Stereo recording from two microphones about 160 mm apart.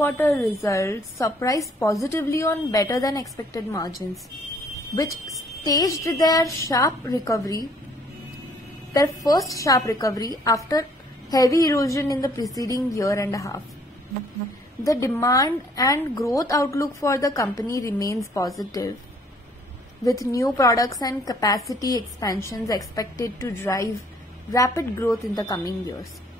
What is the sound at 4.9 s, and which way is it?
A woman's voice, 20° left (ahead or behind).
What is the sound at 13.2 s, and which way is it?
A woman's voice, 20° left (ahead or behind).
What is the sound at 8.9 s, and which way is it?
A woman's voice, 20° left (ahead or behind).